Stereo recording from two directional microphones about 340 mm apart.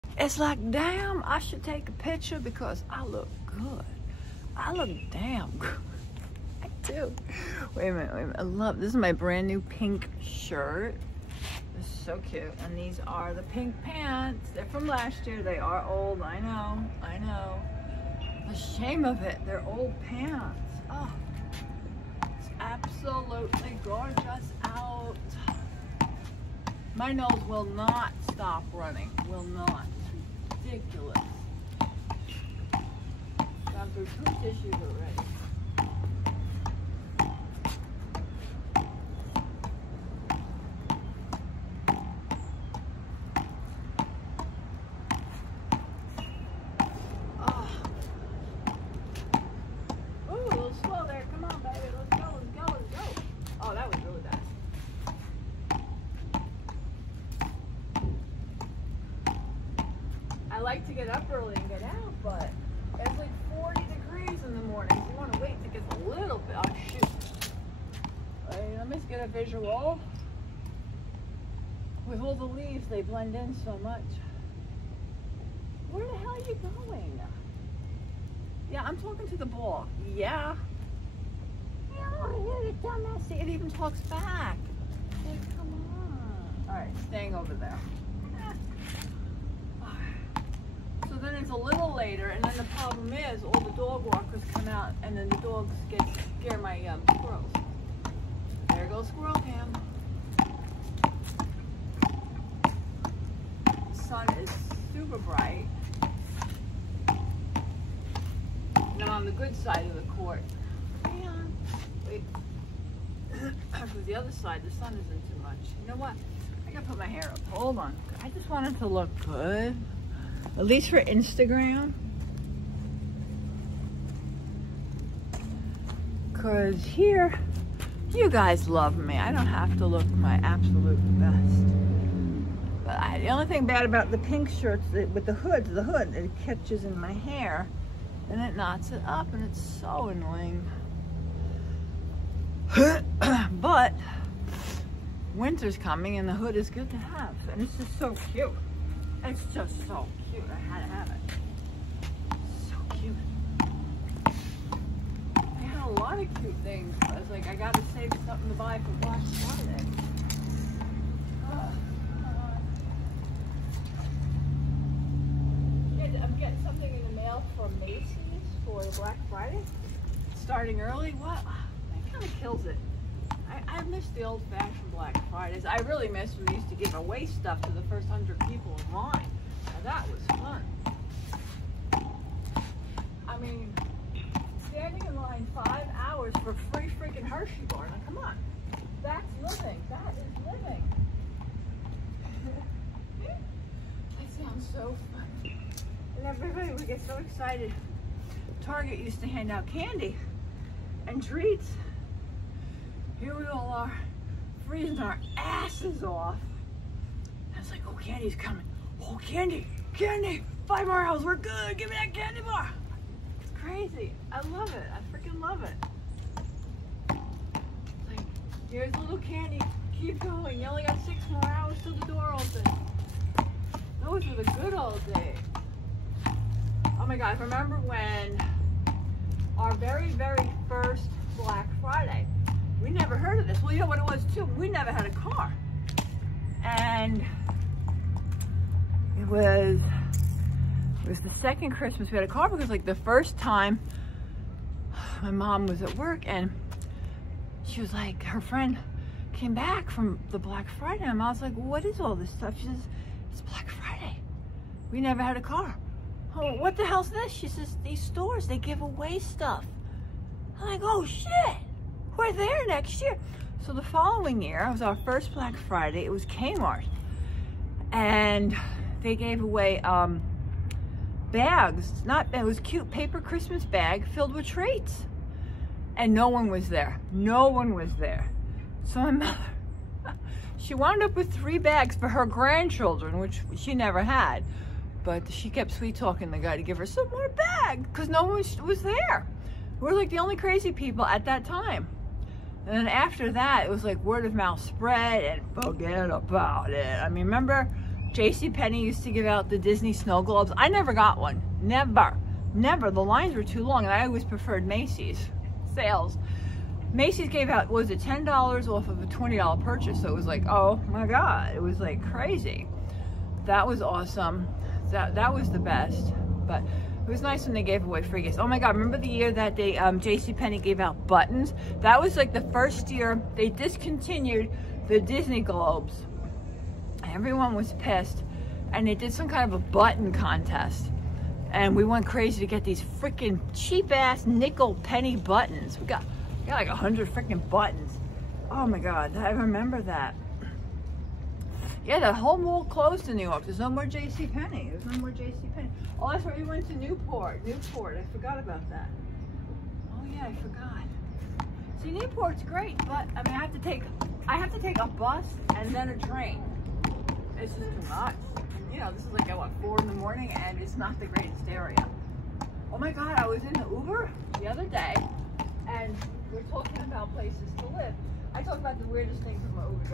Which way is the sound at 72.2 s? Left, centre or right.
Centre.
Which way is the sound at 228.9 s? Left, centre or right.
Left.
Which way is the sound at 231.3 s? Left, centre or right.
Centre.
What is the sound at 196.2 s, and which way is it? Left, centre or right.
Speech, centre.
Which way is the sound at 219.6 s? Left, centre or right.
Centre.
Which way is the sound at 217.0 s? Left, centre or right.
Left.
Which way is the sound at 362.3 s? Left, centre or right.
Centre.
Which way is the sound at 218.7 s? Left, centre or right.
Centre.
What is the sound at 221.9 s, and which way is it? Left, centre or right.
A woman's voice, centre.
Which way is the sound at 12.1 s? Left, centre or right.
Centre.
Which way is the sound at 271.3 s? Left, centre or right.
Centre.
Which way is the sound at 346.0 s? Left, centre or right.
Centre.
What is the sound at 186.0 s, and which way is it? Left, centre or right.
Chop, centre.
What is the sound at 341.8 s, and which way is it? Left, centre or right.
Speech, centre.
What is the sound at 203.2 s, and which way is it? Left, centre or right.
Speech, centre.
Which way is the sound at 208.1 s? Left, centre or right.
Centre.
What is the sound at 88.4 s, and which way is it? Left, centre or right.
Vehicle, centre.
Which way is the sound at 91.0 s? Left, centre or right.
Centre.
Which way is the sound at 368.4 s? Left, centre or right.
Centre.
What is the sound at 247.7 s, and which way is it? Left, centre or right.
A woman's voice, centre.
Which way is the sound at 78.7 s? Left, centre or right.
Centre.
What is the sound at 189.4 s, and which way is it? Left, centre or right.
Speech, centre.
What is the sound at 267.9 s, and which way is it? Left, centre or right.
Speech, centre.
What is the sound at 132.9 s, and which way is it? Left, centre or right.
Speech, centre.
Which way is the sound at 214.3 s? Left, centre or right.
Centre.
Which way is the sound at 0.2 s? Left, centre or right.
Centre.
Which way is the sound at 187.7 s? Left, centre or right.
Left.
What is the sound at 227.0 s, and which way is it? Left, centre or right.
A woman's voice, centre.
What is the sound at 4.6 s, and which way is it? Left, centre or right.
Speech, centre.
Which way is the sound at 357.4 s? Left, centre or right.
Centre.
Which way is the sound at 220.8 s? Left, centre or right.
Left.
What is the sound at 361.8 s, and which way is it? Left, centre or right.
Speech, centre.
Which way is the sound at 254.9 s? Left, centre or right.
Centre.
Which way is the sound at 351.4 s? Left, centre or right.
Centre.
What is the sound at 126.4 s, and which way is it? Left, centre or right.
Speech, centre.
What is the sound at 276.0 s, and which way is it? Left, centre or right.
Speech, centre.